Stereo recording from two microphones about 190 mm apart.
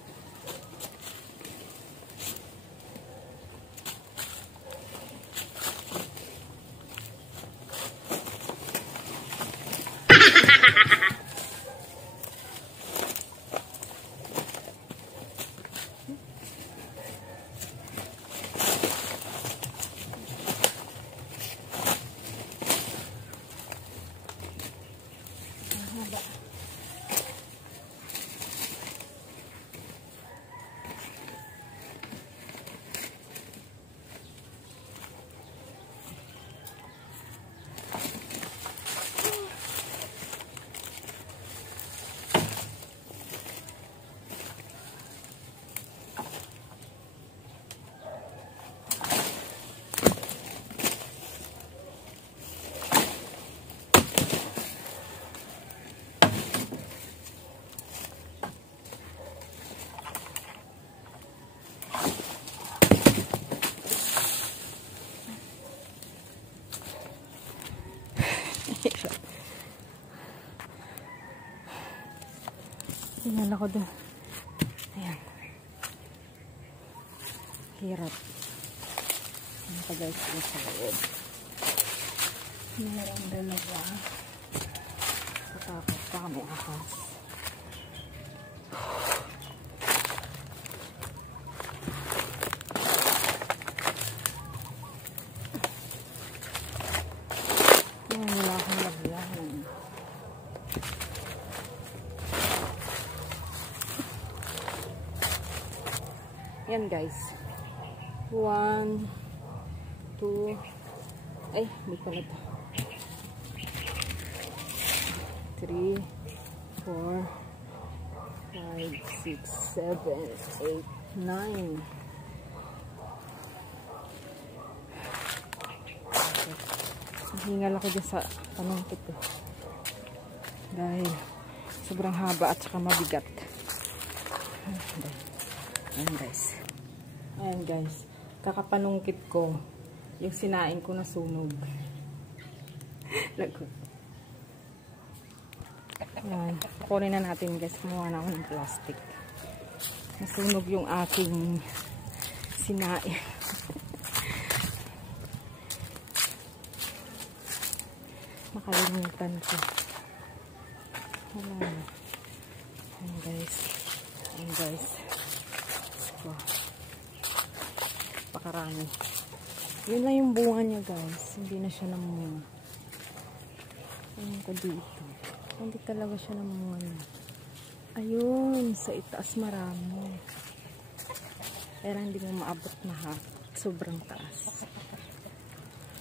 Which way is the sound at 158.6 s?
20° left (ahead or behind).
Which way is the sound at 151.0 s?
25° left (ahead or behind).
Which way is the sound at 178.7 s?
10° right (ahead or behind).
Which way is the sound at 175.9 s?
5° left (ahead or behind).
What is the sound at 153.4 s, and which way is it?
Walk, 15° left (ahead or behind).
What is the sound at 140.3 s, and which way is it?
A woman's voice, 45° right (ahead or behind).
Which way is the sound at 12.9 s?
35° left (ahead or behind).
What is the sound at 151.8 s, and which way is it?
Walk, 15° left (ahead or behind).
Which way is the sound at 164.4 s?
15° left (ahead or behind).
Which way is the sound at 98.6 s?
25° right (ahead or behind).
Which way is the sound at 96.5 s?
5° left (ahead or behind).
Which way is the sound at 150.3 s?
10° left (ahead or behind).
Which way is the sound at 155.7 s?
10° left (ahead or behind).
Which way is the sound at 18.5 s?
35° left (ahead or behind).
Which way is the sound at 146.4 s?
Centre (ahead or behind).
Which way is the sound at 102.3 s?
Centre (ahead or behind).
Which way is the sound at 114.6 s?
35° left (ahead or behind).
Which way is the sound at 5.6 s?
25° left (ahead or behind).